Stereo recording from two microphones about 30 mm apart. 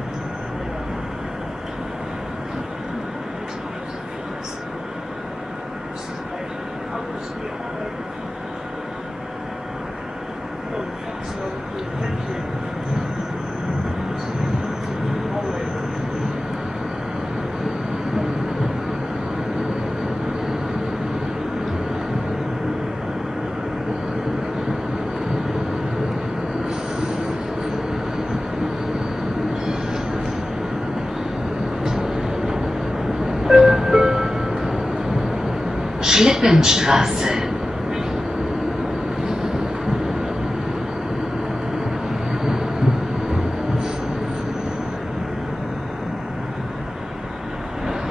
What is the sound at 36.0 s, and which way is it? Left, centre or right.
A woman's voice, centre.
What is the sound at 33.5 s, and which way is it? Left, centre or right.
Music, centre.